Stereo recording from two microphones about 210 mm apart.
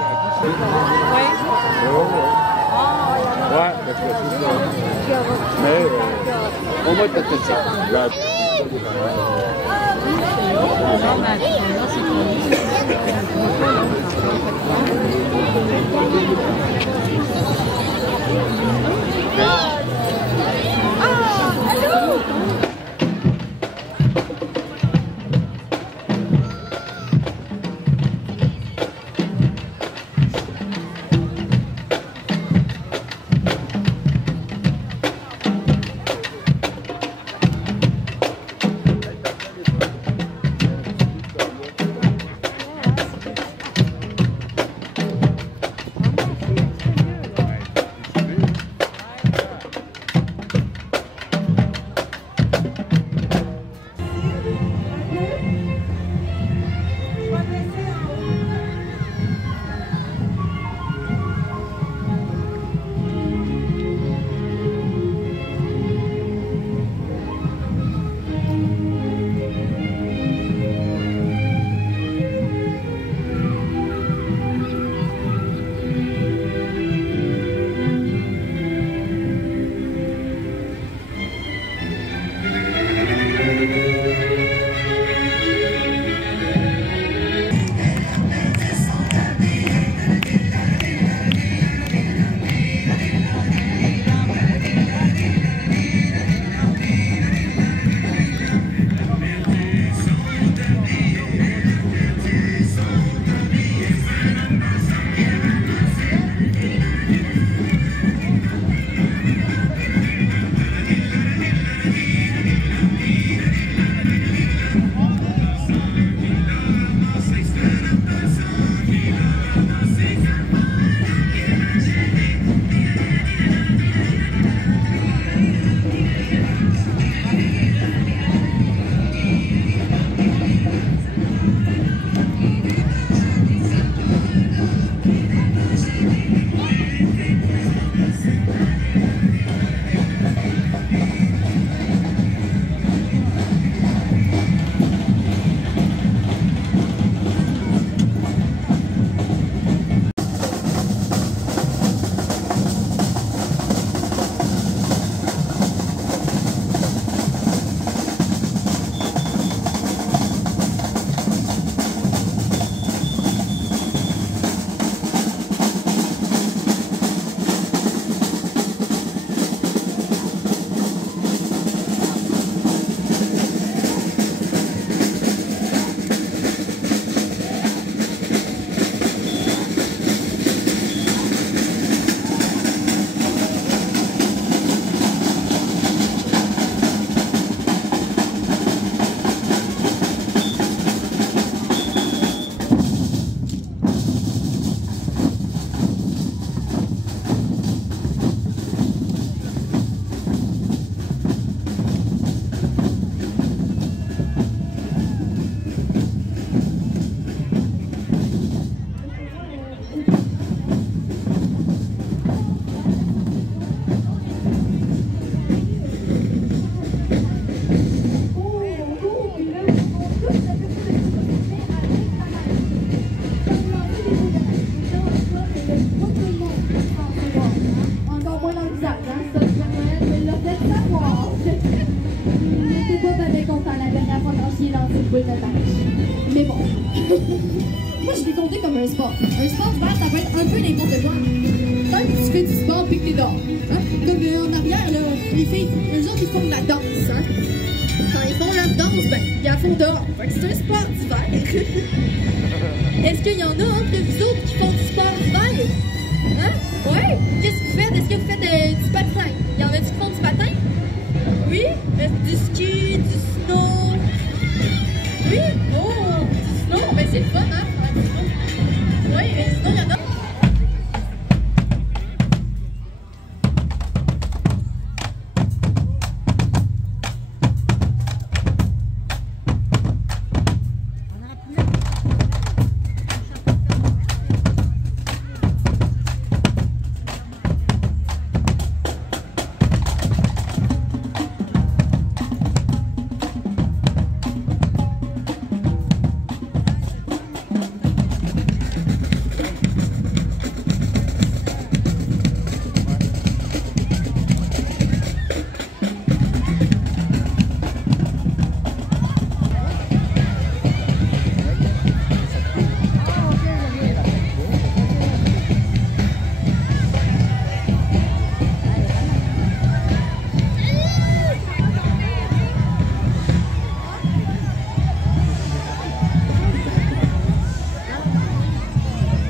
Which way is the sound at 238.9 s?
40° right (ahead or behind).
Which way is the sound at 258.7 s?
55° right (ahead or behind).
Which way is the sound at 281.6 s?
5° left (ahead or behind).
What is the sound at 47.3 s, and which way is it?
Music, 5° left (ahead or behind).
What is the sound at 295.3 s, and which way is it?
Drum, 25° right (ahead or behind).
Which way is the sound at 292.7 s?
25° right (ahead or behind).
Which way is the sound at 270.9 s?
10° left (ahead or behind).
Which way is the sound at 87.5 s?
40° right (ahead or behind).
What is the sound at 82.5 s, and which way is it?
Music, 60° right (ahead or behind).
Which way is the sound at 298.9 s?
60° right (ahead or behind).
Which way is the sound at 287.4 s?
5° right (ahead or behind).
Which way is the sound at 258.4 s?
60° right (ahead or behind).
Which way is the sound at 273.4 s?
15° left (ahead or behind).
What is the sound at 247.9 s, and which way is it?
Speech, 65° right (ahead or behind).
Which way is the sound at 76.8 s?
60° right (ahead or behind).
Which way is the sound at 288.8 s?
30° right (ahead or behind).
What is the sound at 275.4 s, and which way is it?
Music, centre (ahead or behind).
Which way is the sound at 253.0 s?
60° right (ahead or behind).